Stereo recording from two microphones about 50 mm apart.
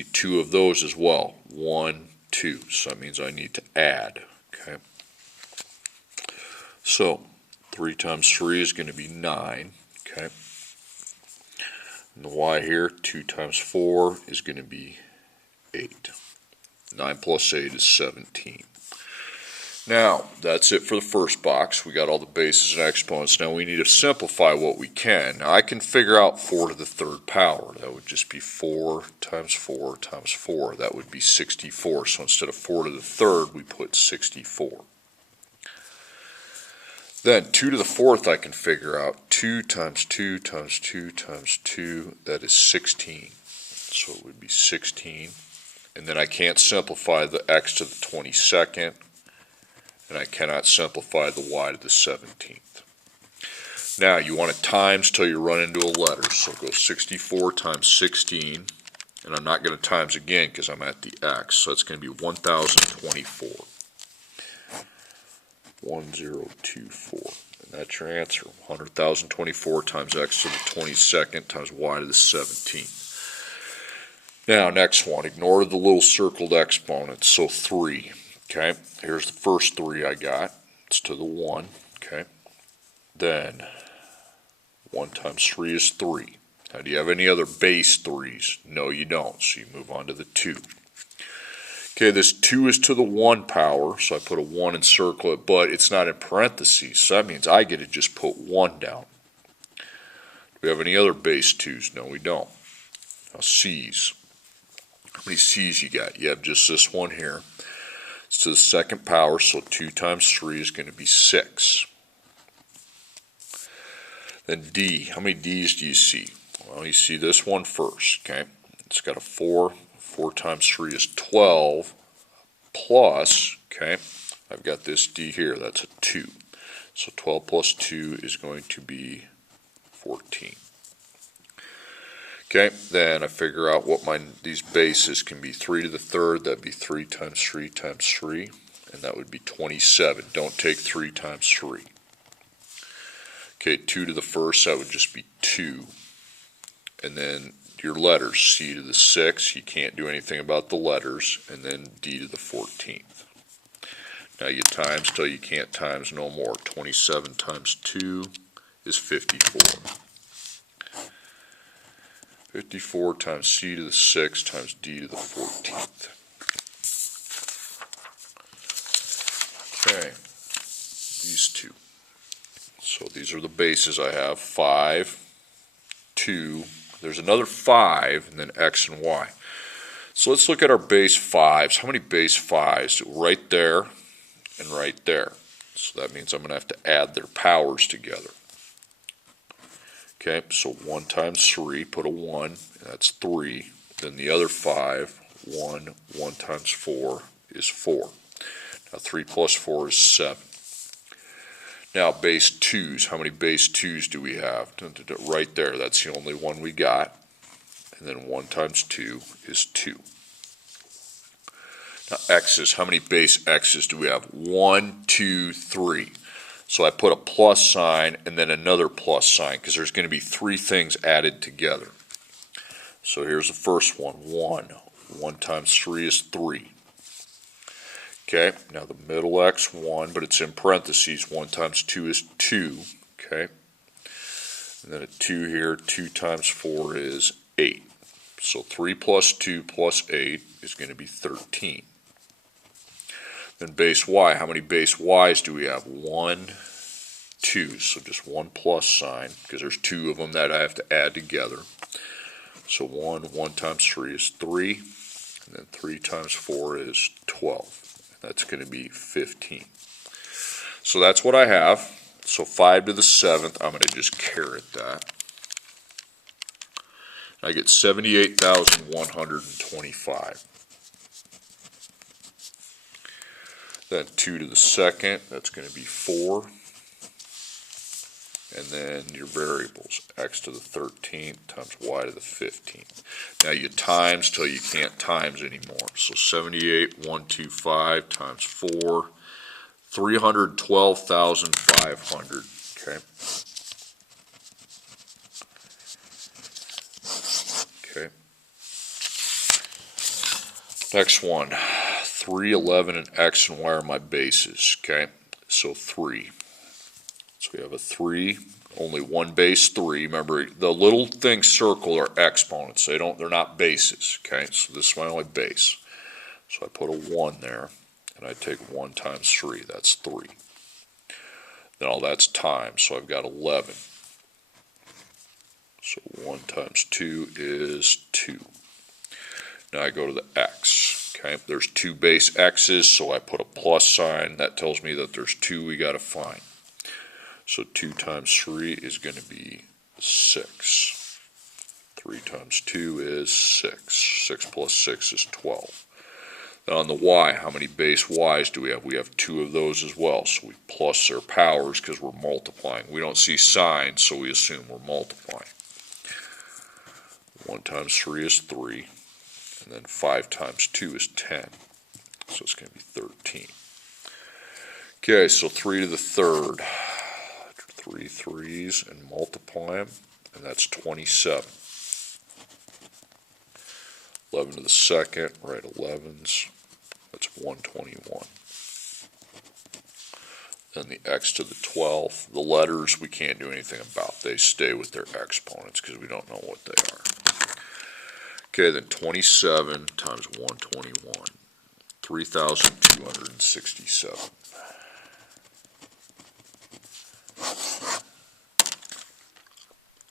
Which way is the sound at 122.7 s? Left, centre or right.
Right.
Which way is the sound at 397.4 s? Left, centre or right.
Centre.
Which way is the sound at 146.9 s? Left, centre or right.
Right.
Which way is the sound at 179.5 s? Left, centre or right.
Right.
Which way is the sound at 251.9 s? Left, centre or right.
Right.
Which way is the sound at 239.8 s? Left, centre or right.
Right.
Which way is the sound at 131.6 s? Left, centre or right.
Right.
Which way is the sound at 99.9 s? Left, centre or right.
Centre.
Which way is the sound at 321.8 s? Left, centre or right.
Centre.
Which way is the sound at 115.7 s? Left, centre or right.
Right.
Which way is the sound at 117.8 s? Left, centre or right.
Centre.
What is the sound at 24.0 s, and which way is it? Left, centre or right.
Speech, centre.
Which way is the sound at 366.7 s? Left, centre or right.
Right.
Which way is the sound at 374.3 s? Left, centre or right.
Centre.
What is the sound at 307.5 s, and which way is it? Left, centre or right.
Speech, left.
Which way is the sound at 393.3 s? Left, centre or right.
Right.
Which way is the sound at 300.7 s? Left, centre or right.
Centre.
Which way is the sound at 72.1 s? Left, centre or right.
Right.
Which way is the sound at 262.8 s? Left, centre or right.
Centre.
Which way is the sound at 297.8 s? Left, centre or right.
Centre.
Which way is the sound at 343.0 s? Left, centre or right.
Right.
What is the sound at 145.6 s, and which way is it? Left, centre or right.
Speech, centre.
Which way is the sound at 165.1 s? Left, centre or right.
Centre.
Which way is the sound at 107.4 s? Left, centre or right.
Right.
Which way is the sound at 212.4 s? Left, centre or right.
Right.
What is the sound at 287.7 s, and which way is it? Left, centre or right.
Speech, right.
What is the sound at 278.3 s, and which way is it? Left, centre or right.
Speech, centre.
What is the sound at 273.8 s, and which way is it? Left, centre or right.
Speech, centre.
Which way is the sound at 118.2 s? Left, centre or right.
Centre.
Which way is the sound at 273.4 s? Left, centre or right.
Centre.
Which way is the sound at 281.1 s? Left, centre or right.
Centre.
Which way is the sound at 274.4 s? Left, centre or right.
Right.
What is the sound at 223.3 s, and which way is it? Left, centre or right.
Speech, right.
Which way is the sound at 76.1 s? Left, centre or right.
Right.